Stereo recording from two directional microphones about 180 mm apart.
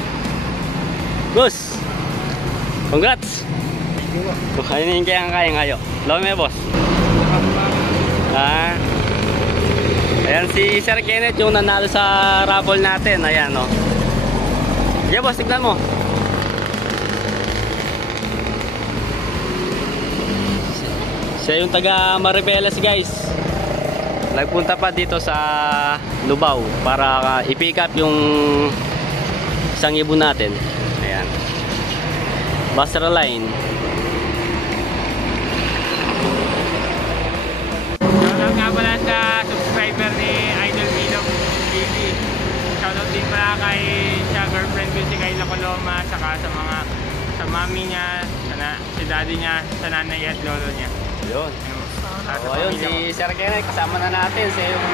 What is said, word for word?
Bos, congrats. Tuh, ini yang kaya ngayo. Lom ya bos. Ah. Ayan si Sir Kenneth yung nanalo sa raffle natin. Ayan o. Yeah boss, tignan mo. Siya yung taga Maribeles guys. Nagpunta pa dito sa Lubao para i-pick up yung isang ibon natin. Ayan. Basra line. Shoutout nga pala sa subscriber ni Idol Milong T V. Shoutout din pala kay sa girlfriend ko si Kayla Coloma, saka sa mga sa mami niya, sa, na, si daddy niya, sa nanay at lolo niya. Yun. So, ayun, si Sir Kenneth kasama na natin. Si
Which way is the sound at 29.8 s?
25° left (ahead or behind).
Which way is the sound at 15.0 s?
15° left (ahead or behind).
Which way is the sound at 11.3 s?
25° left (ahead or behind).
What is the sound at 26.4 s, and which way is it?
Speech, 15° left (ahead or behind).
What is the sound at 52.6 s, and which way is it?
Speech, 15° left (ahead or behind).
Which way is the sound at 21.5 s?
35° left (ahead or behind).